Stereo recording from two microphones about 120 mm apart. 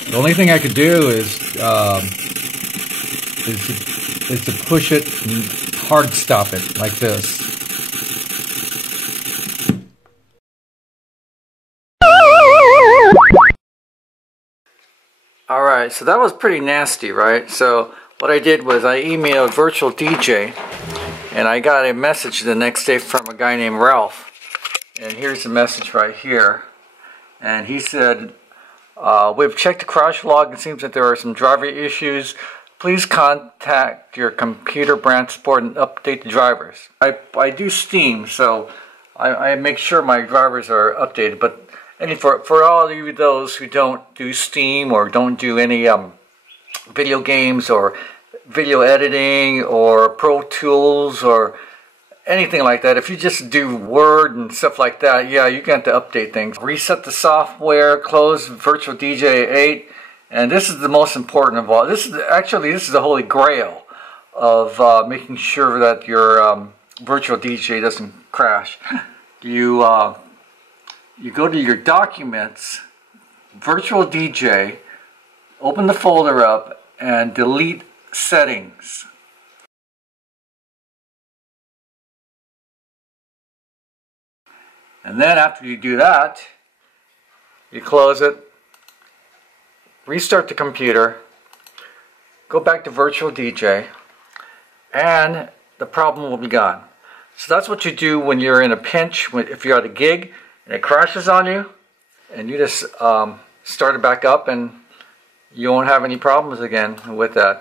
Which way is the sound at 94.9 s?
15° right (ahead or behind).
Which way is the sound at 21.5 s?
Centre (ahead or behind).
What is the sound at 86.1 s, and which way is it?
Speech, 20° right (ahead or behind).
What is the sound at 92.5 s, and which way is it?
Speech, 15° right (ahead or behind).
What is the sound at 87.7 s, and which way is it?
Speech, 15° right (ahead or behind).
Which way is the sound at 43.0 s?
15° right (ahead or behind).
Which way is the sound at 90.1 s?
15° right (ahead or behind).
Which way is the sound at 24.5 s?
20° right (ahead or behind).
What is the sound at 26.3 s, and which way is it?
Speech, 40° right (ahead or behind).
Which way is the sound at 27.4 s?
20° right (ahead or behind).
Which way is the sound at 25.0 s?
10° right (ahead or behind).